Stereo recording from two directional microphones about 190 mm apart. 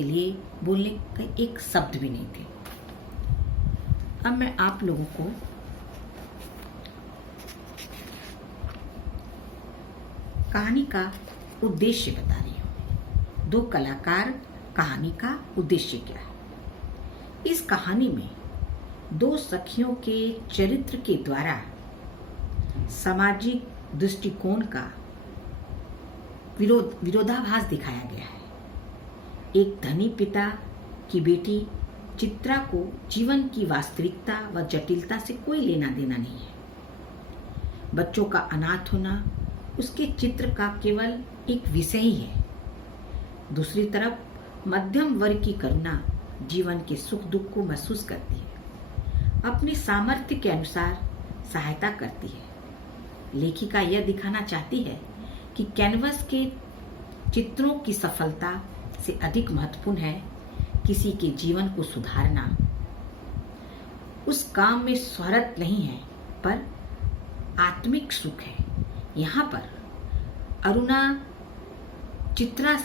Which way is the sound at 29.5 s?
65° left (ahead or behind).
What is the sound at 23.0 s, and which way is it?
A woman's voice, 65° left (ahead or behind).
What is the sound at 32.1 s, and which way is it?
A woman's voice, 65° left (ahead or behind).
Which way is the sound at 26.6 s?
65° left (ahead or behind).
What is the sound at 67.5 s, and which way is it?
A woman's voice, 65° left (ahead or behind).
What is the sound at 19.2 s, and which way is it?
A woman's voice, 65° left (ahead or behind).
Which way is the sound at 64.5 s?
65° left (ahead or behind).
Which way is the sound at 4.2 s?
70° left (ahead or behind).